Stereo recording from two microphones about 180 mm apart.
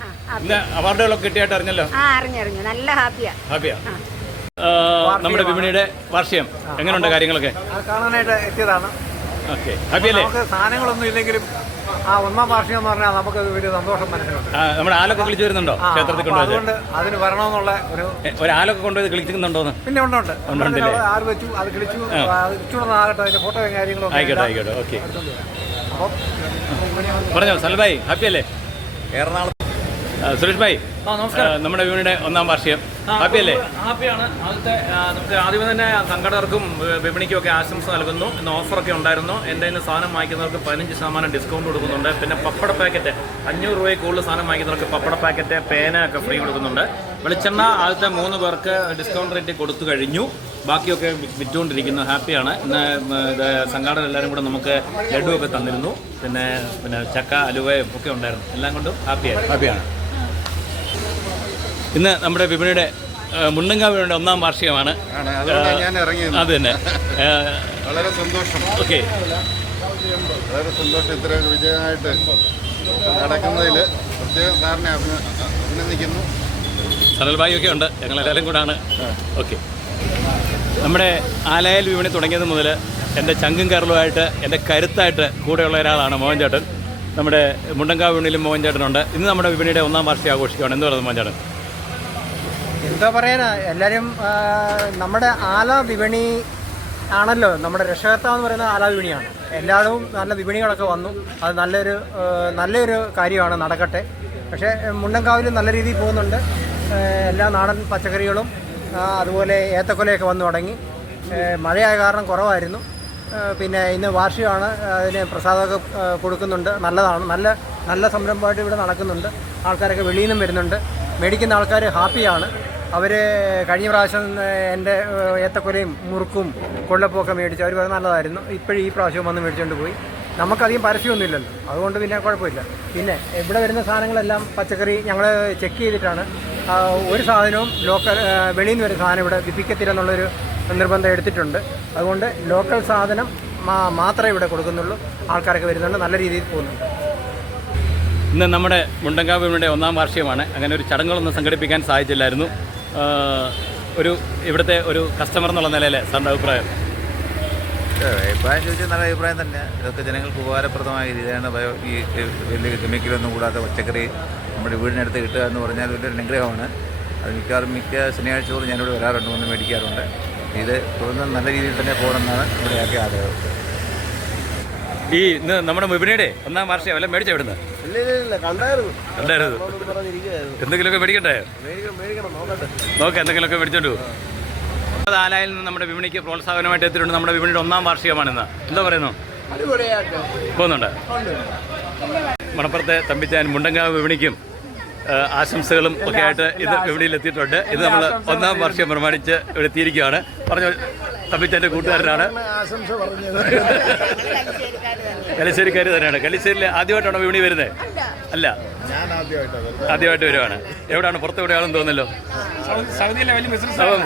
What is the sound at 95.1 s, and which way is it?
Speech, centre (ahead or behind).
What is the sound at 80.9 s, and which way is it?
Speech, 5° right (ahead or behind).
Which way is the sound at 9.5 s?
Centre (ahead or behind).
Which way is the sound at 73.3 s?
10° right (ahead or behind).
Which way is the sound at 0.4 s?
Centre (ahead or behind).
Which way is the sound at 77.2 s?
Centre (ahead or behind).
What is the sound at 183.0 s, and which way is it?
A man's voice, 5° left (ahead or behind).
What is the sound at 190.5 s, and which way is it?
A man's voice, 10° left (ahead or behind).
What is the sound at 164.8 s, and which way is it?
A man's voice, centre (ahead or behind).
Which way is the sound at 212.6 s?
55° left (ahead or behind).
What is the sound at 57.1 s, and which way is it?
A man's voice, centre (ahead or behind).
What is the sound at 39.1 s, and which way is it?
A man's voice, centre (ahead or behind).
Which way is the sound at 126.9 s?
10° left (ahead or behind).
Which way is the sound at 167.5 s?
Centre (ahead or behind).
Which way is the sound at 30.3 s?
Centre (ahead or behind).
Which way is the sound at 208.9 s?
60° left (ahead or behind).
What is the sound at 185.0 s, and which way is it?
Speech, 5° left (ahead or behind).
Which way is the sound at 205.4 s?
5° left (ahead or behind).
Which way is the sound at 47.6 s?
5° left (ahead or behind).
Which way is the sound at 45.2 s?
10° left (ahead or behind).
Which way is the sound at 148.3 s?
5° right (ahead or behind).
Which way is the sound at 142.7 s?
10° left (ahead or behind).